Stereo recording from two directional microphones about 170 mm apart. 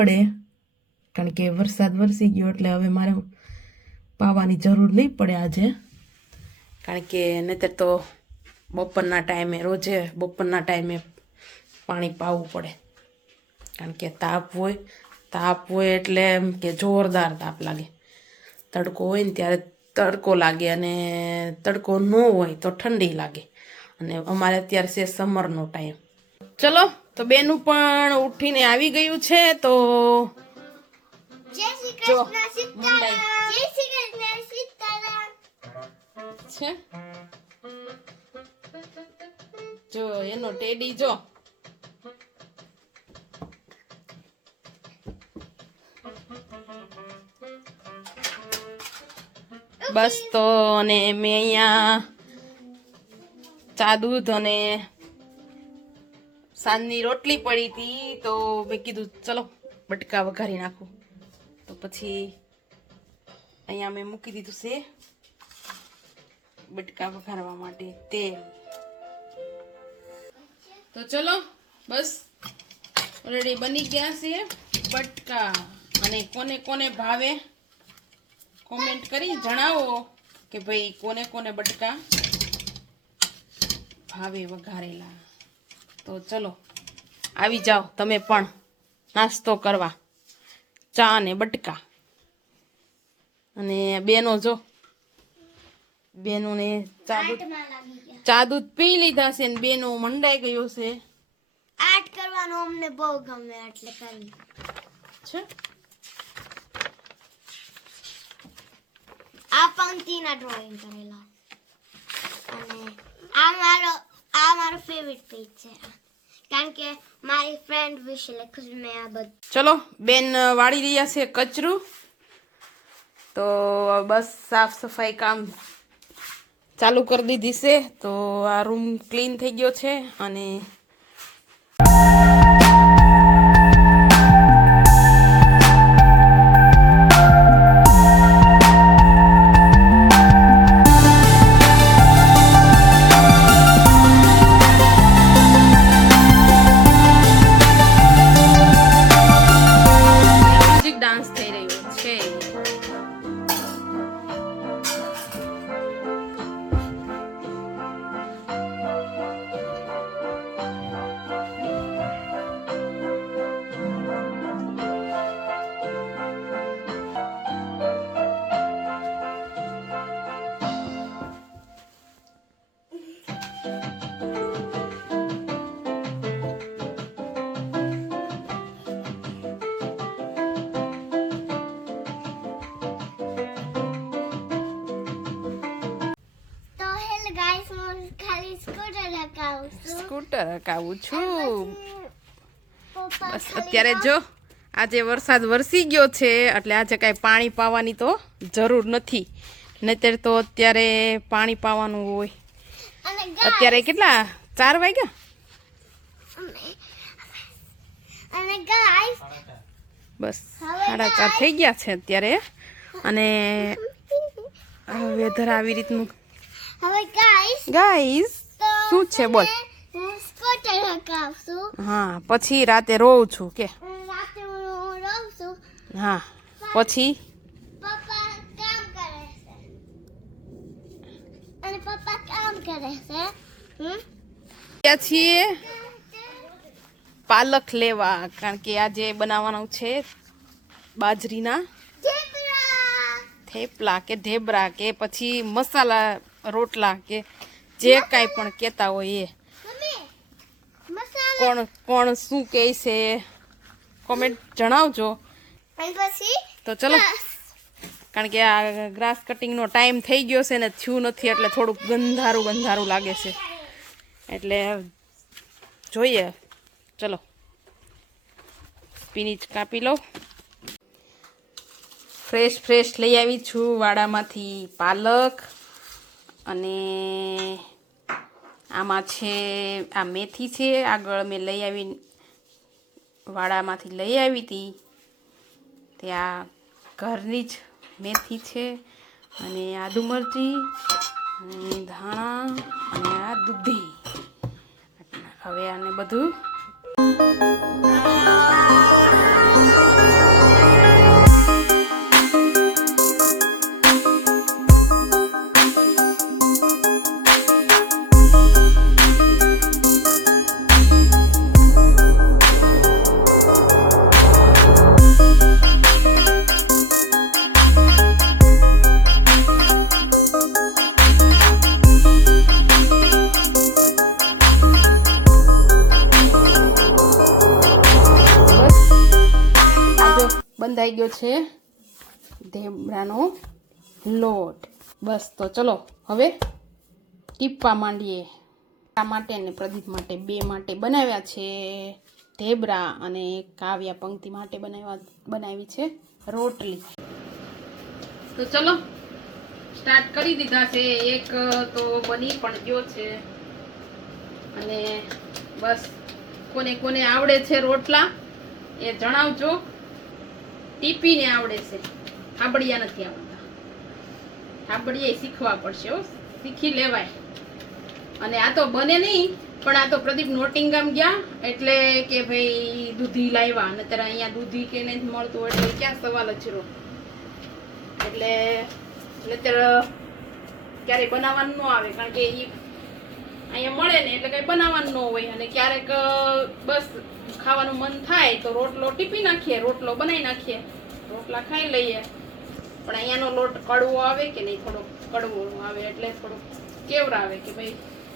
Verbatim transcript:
પડે, કારણ કે વરસાદ વરસી ગયો એટલે હવે મારે પાવાની જરૂર નહીં પડે આજે, કારણ કે નહીંતર તો બપોરના ટાઈમે રોજે બપોરના ટાઈમે પાણી પાવું પડે, કારણ કે તાપ હોય તાપ હોય એટલે એમ કે જોરદાર તાપ લાગે. તડકો હોય ને ત્યારે તડકો લાગે અને તડકો ન હોય તો ઠંડી લાગે, અને અમારે અત્યારે છે સમરનો ટાઈમ. ચલો તો બેનું પણ ઉઠીને આવી ગયું છે. તો જો છે જો એનો ટેડી જો બસ. તો અને મેં અહીંયા ચા દૂધ અને સાંજની રોટલી પડી હતી, તો મેં કીધું ચલો બટકા વઘારી નાખું. તો પછી અહીંયા મેં મૂકી દીધું છે બટકા વઘારવા માટે તેલ. તો ચલો બસ ઓલરેડી બની ગયા છે બટકા. અને કોને કોને ભાવે કોમેન્ટ કરી જણાવો કે ભાઈ કોને કોને બટકા ભાવે વઘારેલા. તો ચલો આવી જાઓ તમે પણ નાસ્તો કરવા, ચા ને બટકા. અને બેનો જો બેનોને ચા દૂધ ચા દૂધ પી લીધા છે ને બેનો મંડાઈ ગયો છે. આર્ટ કરવાનો અમને બહુ ગમે એટલે કરી છે. આ પંક્તિના ડ્રોઈંગ કરેલા, અને આ મારો આ મારો ફેવરિટ પેજ છે, કારણ કે મારી ફ્રેન્ડ વિશે લખું છું મેં આ બધું. ચલો બેન વાળી રહ્યા છે કચરું, તો બસ સાફ સફાઈ કામ ચાલુ કરી દીધી છે. તો આ રૂમ ક્લીન થઈ ગયો છે. અને સ્કૂટર હકાવું છું. બસ અત્યારે જો આજે વરસાદ વરસી ગયો છે એટલે આજે કાંઈ પાણી પાવાની તો જરૂર નથી, નહીતર તો અત્યારે પાણી પાવાનું હોય. અત્યારે કેટલા ચાર વાગ્યા બસ સાડા ચાર થઈ ગયા છે અત્યારે અને વેધર આવી રીતનું હવે ગાઈસ ગાઈસ શું છે બોલ સ્કૂટર હકાવશું હા પછી રાતે રોઉં છું કે રાતે રોઉં છું હા પછી પપ્પા કામ કરે છે અને પપ્પા કામ કરે છે હમ ક્યાં છીએ પાલક લેવા કારણ કે આજે બનાવવાનું છે બાજરીના થેપલા કે ઢેબરા કે પછી મસાલા રોટલા કે જે કાંઈ પણ કહેતા હોય એ કોણ કોણ શું કહે છે કોમેન્ટ જણાવજો તો ચલો કારણ કે આ ગ્રાસ કટિંગનો ટાઈમ થઈ ગયો છે ને થયું નથી એટલે થોડુંક ગંધારું ગંધારું લાગે છે એટલે જોઈએ ચલો સ્પિનિચ કાપી લો ફ્રેશ ફ્રેશ લઈ આવી છું વાડામાંથી પાલક અને આમાં છે આ મેથી છે આગળ મેં લઈ આવી વાડામાંથી લઈ આવી હતી ત્યાં ઘરની જ મેથી છે અને આદુ મરચી અને ધાણા અને આ દૂધી હવે આને બધું બંધાઈ ગયો છે ઢેબરાનો લોટ બસ તો ચલો હવે ટીપવા માંડીએ આ માટે ને પ્રદીપ માટે બે માટે બનાવ્યા છે ઢેબરા અને કાવ્યા પંક્તિ માટે બનાવ્યા બનાવી છે રોટલી તો ચલો સ્ટાર્ટ કરી દીધા છે એક તો બની પણ ગયો છે અને બસ કોને કોને આવડે છે રોટલા એ જણાવજો ટીપીને આવડે છે હાબડિયા નથી આવડતા હાબડિયા શીખવા પડશે હો શીખી લેવાય અને આ તો બને નહીં પણ આ તો પ્રદીપ નોટિંગામ ગયા એટલે કે ભાઈ દૂધી લાવ્યા અને ત્યારે અહીંયા દૂધી કે નહીં મળતું એટલે ક્યાં સવાલ જ રહ્યો એટલે અત્યારે ક્યારેય બનાવવાનું ન આવે કારણ કે એ અહીંયા મળે ને એટલે કંઈ બનાવવાનું ન હોય અને ક્યારેક બસ ખાવાનું મન થાય તો રોટલો ટીપી નાખીએ રોટલો બનાવી નાખીએ રોટલા ખાઈ લઈએ પણ અહીંયાનો લોટ કડવો આવે કે નહીં થોડોક કડવો આવે એટલે થોડોક કેવરાવે કે ભાઈ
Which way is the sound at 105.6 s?
25° left (ahead or behind).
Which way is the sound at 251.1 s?
30° left (ahead or behind).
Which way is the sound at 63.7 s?
15° right (ahead or behind).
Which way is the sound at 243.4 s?
Centre (ahead or behind).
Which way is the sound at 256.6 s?
Centre (ahead or behind).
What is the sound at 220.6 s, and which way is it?
Child singing, 30° left (ahead or behind).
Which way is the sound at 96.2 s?
20° left (ahead or behind).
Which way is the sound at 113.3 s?
35° left (ahead or behind).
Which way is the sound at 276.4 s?
10° left (ahead or behind).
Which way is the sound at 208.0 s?
35° left (ahead or behind).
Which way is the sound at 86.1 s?
35° right (ahead or behind).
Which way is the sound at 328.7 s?
Centre (ahead or behind).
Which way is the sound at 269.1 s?
10° left (ahead or behind).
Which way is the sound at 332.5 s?
20° right (ahead or behind).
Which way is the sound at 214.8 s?
5° left (ahead or behind).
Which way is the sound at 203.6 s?
10° left (ahead or behind).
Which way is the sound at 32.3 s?
10° right (ahead or behind).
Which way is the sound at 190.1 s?
10° left (ahead or behind).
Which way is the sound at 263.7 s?
Centre (ahead or behind).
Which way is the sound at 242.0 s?
15° left (ahead or behind).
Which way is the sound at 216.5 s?
35° left (ahead or behind).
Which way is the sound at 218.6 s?
25° left (ahead or behind).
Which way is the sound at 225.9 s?
10° left (ahead or behind).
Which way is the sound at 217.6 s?
20° left (ahead or behind).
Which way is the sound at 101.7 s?
40° left (ahead or behind).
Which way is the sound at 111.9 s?
10° left (ahead or behind).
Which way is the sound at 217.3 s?
60° left (ahead or behind).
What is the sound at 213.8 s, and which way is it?
Wail, 25° left (ahead or behind).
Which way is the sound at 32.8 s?
25° right (ahead or behind).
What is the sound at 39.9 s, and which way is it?
Speech, 30° right (ahead or behind).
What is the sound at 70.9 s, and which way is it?
Speech, 35° right (ahead or behind).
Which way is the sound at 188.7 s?
30° left (ahead or behind).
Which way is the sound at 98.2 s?
10° right (ahead or behind).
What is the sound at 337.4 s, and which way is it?
A woman's voice, 25° right (ahead or behind).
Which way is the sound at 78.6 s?
30° right (ahead or behind).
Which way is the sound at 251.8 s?
10° left (ahead or behind).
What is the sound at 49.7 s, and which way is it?
Speech, 5° left (ahead or behind).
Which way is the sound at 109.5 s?
35° left (ahead or behind).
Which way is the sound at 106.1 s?
5° left (ahead or behind).